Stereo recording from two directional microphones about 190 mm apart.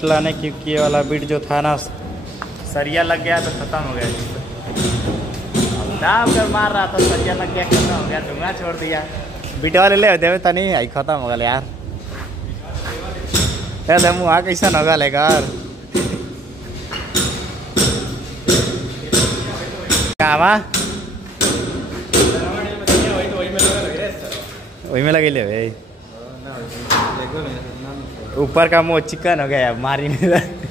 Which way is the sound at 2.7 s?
10° left (ahead or behind).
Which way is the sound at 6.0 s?
10° left (ahead or behind).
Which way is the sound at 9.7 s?
15° right (ahead or behind).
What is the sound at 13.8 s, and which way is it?
Speech, 15° right (ahead or behind).